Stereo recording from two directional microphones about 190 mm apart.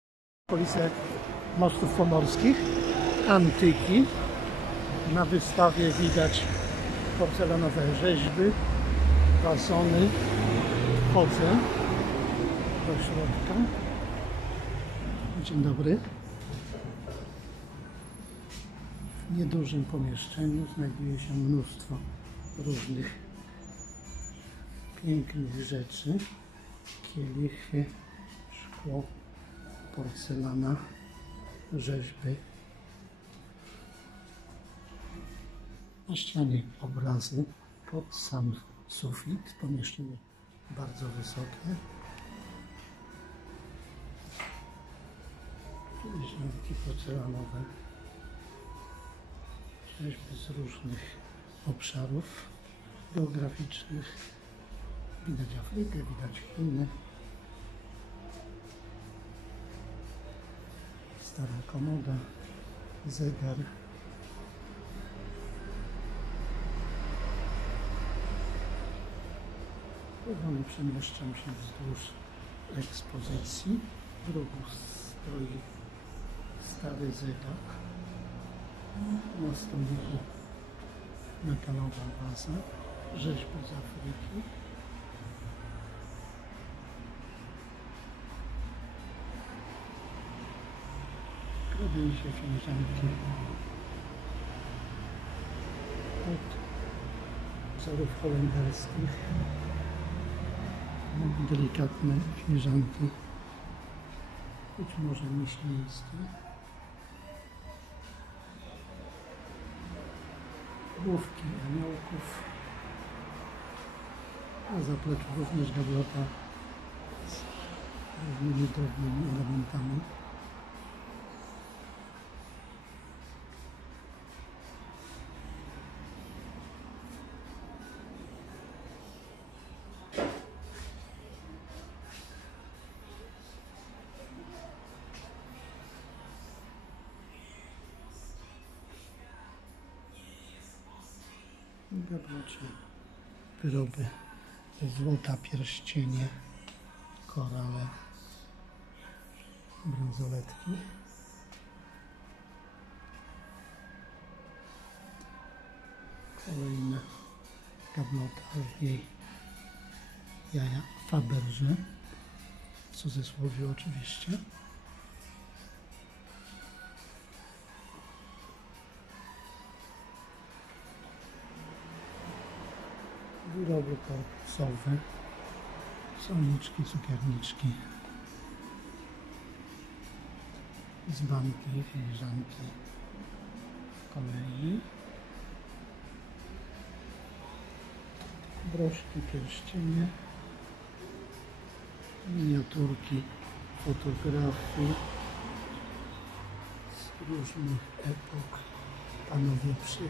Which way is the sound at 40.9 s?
15° left (ahead or behind).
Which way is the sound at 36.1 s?
30° left (ahead or behind).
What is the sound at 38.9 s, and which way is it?
Speech, 15° left (ahead or behind).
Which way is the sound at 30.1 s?
20° left (ahead or behind).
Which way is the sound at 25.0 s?
15° left (ahead or behind).